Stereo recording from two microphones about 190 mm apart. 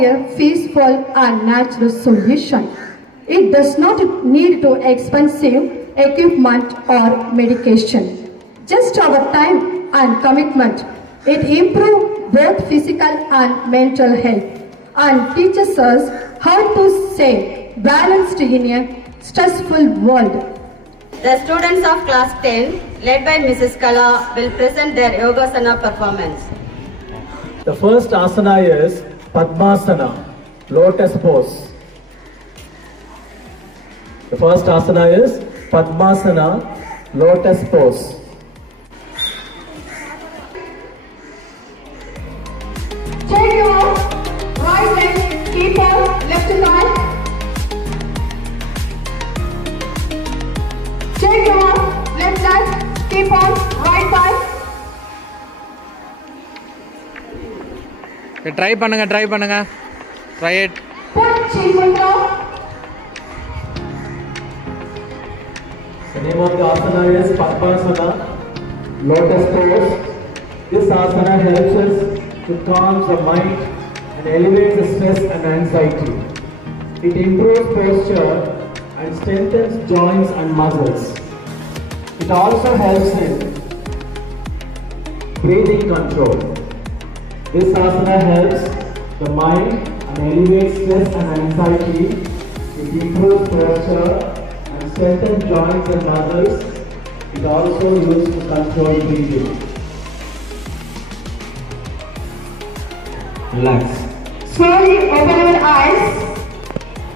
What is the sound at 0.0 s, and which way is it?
A woman's voice, 55° right (ahead or behind).